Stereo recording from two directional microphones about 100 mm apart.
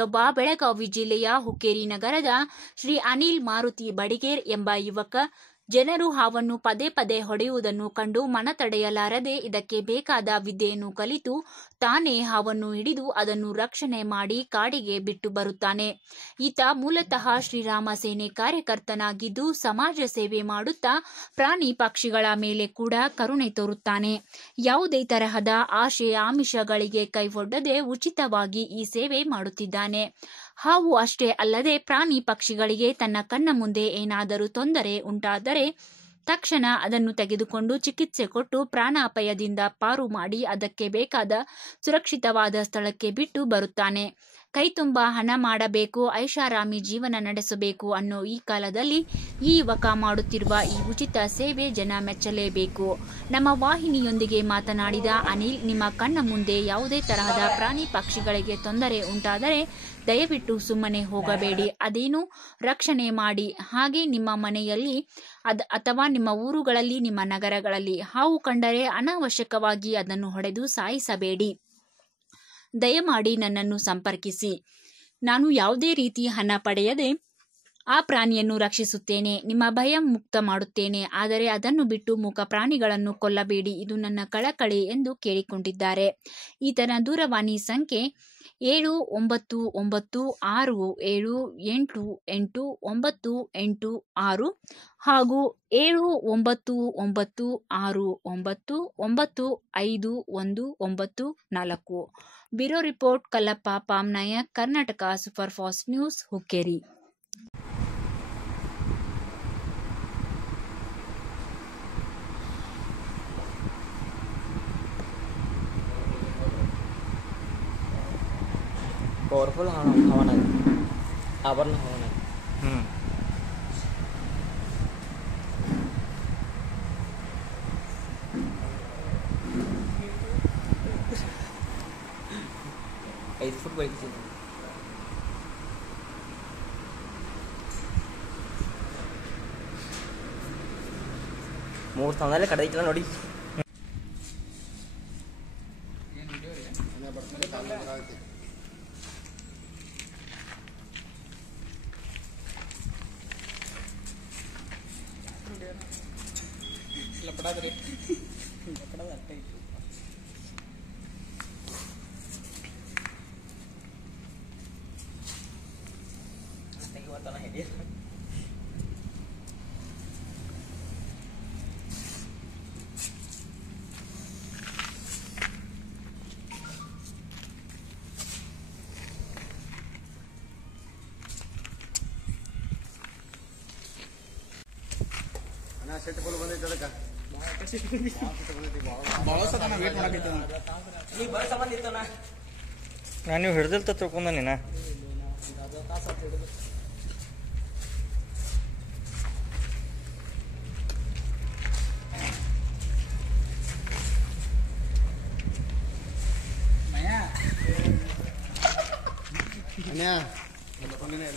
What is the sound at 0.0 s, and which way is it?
A woman's voice, 15° right (ahead or behind).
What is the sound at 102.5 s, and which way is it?
Speech, 10° right (ahead or behind).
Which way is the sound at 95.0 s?
20° left (ahead or behind).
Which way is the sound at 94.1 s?
5° right (ahead or behind).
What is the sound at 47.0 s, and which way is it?
A woman's voice, 10° right (ahead or behind).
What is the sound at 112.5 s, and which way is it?
Vehicle, centre (ahead or behind).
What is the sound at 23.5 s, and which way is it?
Speech, 10° right (ahead or behind).